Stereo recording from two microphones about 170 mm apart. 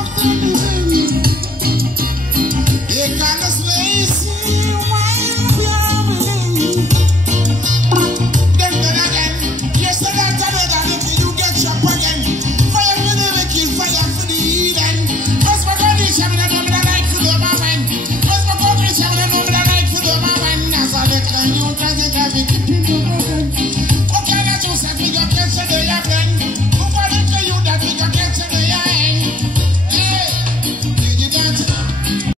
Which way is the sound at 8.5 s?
50° right (ahead or behind).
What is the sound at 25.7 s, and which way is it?
Music, 50° right (ahead or behind).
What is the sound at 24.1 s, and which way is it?
Music, 55° right (ahead or behind).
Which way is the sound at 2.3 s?
50° right (ahead or behind).